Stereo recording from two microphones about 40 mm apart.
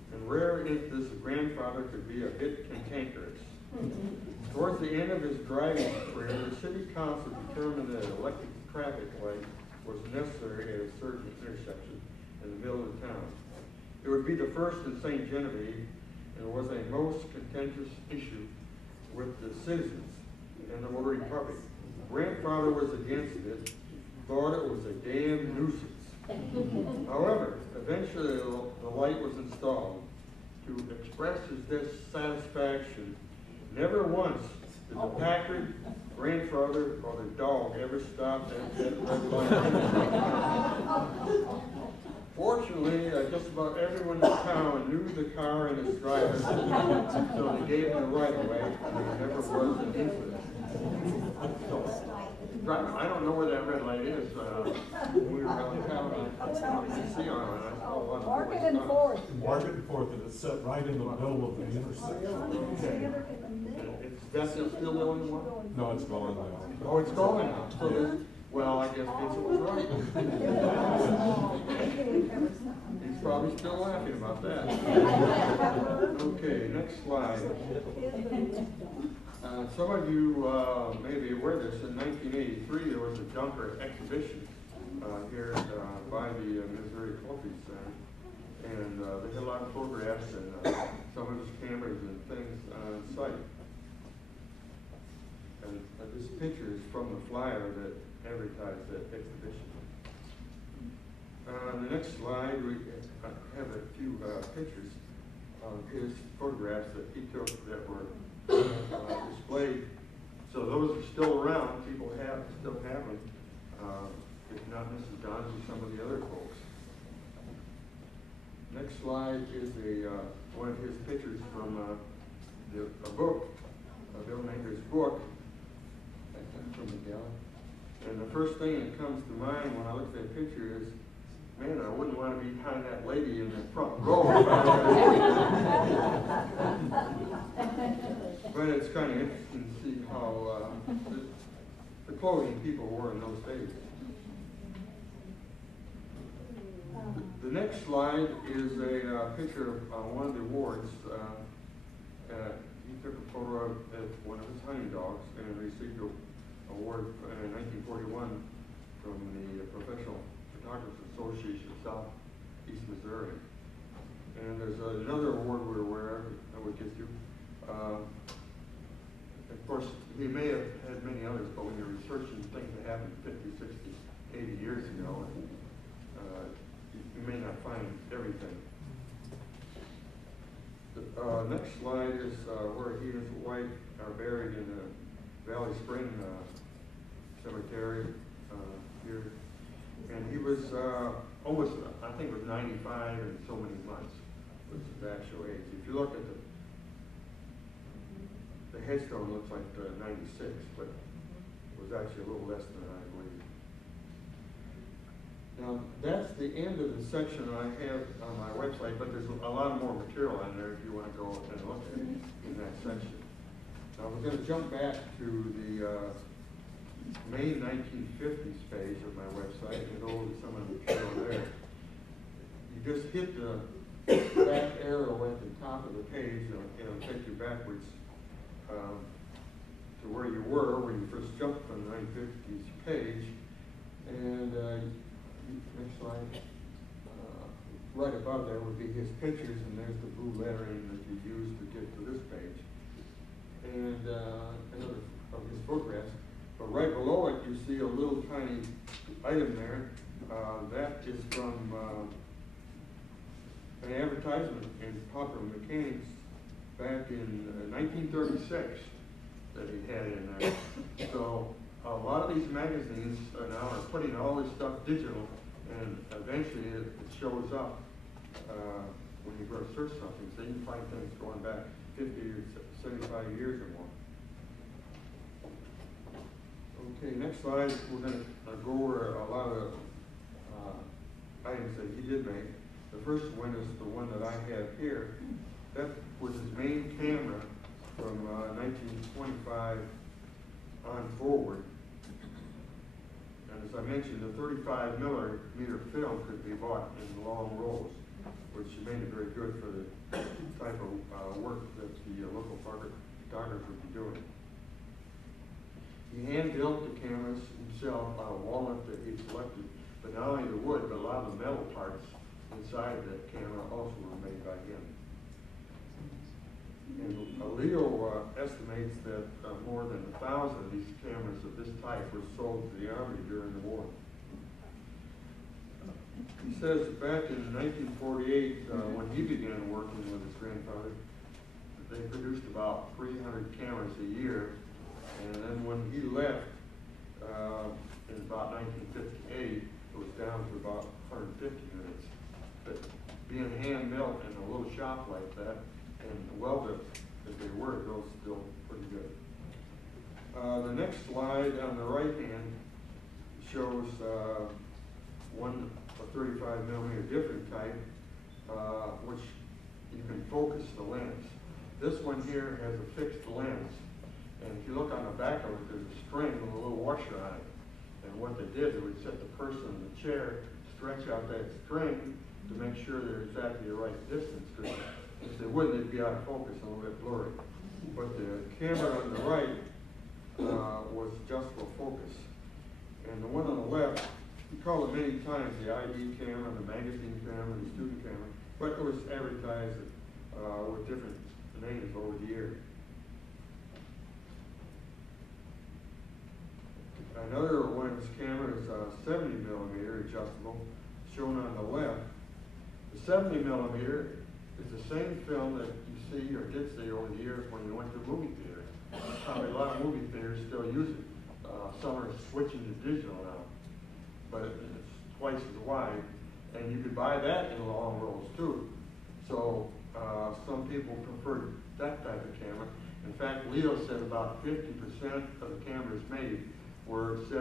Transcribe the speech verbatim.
and rare if this grandfather could be a bit cantankerous. Towards the end of his driving career, the city council determined that electric traffic light was necessary at a certain intersection in the middle of the town. It would be the first in Saint Genevieve, and it was a most contentious issue with the citizens and the motoring public. Grandfather was against it, thought it was a damn nuisance. However, eventually the light was installed. To express his dissatisfaction, never once did the Packard, grandfather, or the dog ever stop at that red light. Fortunately, uh, just about everyone in town knew the car and its driver, so they gave him the right of way, and there never was an incident. So, I don't know where that red light is. Uh, we were really counting on it. See on it. I saw a lot of Market and Fourth. Market and Fourth, and it's set right in the middle of the intersection. Okay. It's, that's still the only one? No, it's gone now. Oh, it's gone now. So yeah. Well, I guess Vincent was right. He's probably still laughing about that. Okay, next slide. Uh, some of you uh, may be aware of this. In nineteen eighty-three, there was a junker exhibition uh, here uh, by the uh, Missouri Poultry Center. And uh, they had a lot of photographs and uh, some of his cameras and things on site. And uh, this picture is from the flyer that advertised that exhibition. Uh, on the next slide, we have a few uh, pictures of his photographs that he took that were uh, displayed. So those are still around. People have still have them. Uh, if not Missus Johnson, some of the other folks. Next slide is a uh, one of his pictures from uh, the, a book, uh, Bill Nader's book. From the gallery. And the first thing that comes to mind when I look at that picture is, man, I wouldn't want to be behind that lady in the front row. But it's kind of interesting to see how uh, the, the clothing people wore in those days. The, the next slide is a uh, picture of uh, one of the awards. Uh, uh, he took a photo of uh, one of his hunting dogs and received a award in nineteen forty-one from the Professional Photographers Association of Southeast Missouri. And there's another award we're aware of that we'll get to. Uh, of course, he may have had many others, but when you're researching things that happened fifty, sixty, eighty years ago, uh, you, you may not find everything. The uh, next slide is uh, where he and his wife are buried in the Valley Spring uh, Cemetery uh, here, and he was uh, almost, I think it was ninety-five and so many months was his actual age. If you look at the the headstone, looks like uh, ninety-six, but it was actually a little less than that, I believe. Now that's the end of the section I have on my website, but there's a lot more material on there if you want to go and look at it in that section. Now we're going to jump back to the uh, May nineteen fifties page of my website, and go over some of the material there. You just hit the back arrow at the top of the page, and it'll take you backwards um, to where you were when you first jumped from the nineteen fifties page. And uh, next slide, uh, right above there would be his pictures, and there's the blue lettering that you use to get to this page. And uh, another of his photographs. But right below it, you see a little tiny item there. Uh, that is from uh, an advertisement in Popular Mechanics back in uh, nineteen thirty-six that he had in there. So a lot of these magazines are now are putting all this stuff digital, and eventually it, it shows up uh, when you go to search something. So you can find things going back fifty or seventy-five years or more. Okay, next slide, we're going to uh, go over a lot of uh, items that he did make. The first one is the one that I have here. That was his main camera from uh, nineteen twenty-five on forward. And as I mentioned, the thirty-five millimeter film could be bought in long rolls, which made it very good for the type of uh, work that the uh, local photographers would be doing. He hand-built the cameras himself out of walnut that he selected, but not only the wood, but a lot of the metal parts inside of that camera also were made by him. And uh, Leo uh, estimates that uh, more than a thousand of these cameras of this type were sold to the Army during the war. He says back in nineteen forty-eight, uh, when he began working with his grandfather, they produced about three hundred cameras a year. And then when he left uh, in about nineteen fifty-eight, it was down to about one hundred fifty units. But being hand-built in a little shop like that, and welded as they were, those still pretty good. Uh, the next slide on the right hand shows uh, one a thirty-five millimeter different type, uh, which you can focus the lens. This one here has a fixed lens. And if you look on the back of it, there's a string with a little washer on it. And what they did, they would set the person in the chair, stretch out that string to make sure they're exactly the right distance. Because if they wouldn't, they'd be out of focus, a little bit blurry. But the camera on the right uh, was adjustable focus. And the one on the left, we called it many times the I D camera, the magazine camera, the student camera, but it was advertised uh, with different names over the years. Another one of his cameras is uh, seventy millimeter adjustable, shown on the left. The seventy millimeter is the same film that you see or did see over the years when you went to a movie theater. Probably a lot of movie theaters still use it. Uh, some are switching to digital now, but it, it's twice as wide. And you could buy that in long rolls too. So uh, some people prefer that type of camera. In fact, Leo said about fifty percent of the cameras made were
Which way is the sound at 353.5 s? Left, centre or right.
Left.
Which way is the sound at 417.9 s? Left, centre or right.
Left.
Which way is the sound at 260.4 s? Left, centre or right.
Left.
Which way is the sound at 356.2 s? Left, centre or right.
Left.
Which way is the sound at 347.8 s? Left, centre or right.
Left.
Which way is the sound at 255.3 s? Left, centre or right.
Left.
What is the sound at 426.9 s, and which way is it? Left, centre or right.
A man's voice, centre.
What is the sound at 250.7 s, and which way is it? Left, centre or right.
A man's voice, left.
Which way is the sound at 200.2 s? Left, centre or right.
Centre.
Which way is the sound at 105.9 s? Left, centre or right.
Centre.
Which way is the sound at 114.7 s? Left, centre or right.
Left.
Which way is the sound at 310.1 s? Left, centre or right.
Left.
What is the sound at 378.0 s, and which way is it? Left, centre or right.
A man's voice, left.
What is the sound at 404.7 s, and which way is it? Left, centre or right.
A man's voice, left.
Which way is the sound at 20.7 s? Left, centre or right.
Left.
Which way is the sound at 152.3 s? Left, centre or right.
Left.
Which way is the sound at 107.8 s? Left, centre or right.
Left.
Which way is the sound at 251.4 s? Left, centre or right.
Left.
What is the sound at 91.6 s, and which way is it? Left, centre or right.
A man's voice, left.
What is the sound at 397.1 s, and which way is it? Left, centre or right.
A man's voice, left.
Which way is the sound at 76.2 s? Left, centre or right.
Left.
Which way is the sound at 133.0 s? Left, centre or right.
Left.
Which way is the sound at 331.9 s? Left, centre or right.
Centre.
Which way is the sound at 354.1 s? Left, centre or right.
Left.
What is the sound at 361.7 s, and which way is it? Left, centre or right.
A man's voice, left.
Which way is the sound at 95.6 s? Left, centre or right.
Centre.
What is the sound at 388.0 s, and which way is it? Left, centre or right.
A man's voice, left.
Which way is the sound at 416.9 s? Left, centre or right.
Left.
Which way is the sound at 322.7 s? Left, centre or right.
Left.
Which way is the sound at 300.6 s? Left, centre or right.
Left.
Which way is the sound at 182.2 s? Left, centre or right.
Centre.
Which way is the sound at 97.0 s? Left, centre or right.
Left.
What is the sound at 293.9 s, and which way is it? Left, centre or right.
A man's voice, left.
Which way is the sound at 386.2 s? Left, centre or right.
Left.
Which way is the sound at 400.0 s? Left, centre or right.
Left.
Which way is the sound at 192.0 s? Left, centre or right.
Left.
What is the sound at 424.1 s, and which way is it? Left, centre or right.
A man's voice, left.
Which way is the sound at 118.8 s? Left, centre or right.
Centre.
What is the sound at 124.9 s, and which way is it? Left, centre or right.
Speech, left.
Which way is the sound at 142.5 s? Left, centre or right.
Left.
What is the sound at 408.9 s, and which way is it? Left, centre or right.
A man's voice, left.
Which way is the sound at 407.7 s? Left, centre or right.
Left.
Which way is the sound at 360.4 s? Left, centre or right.
Left.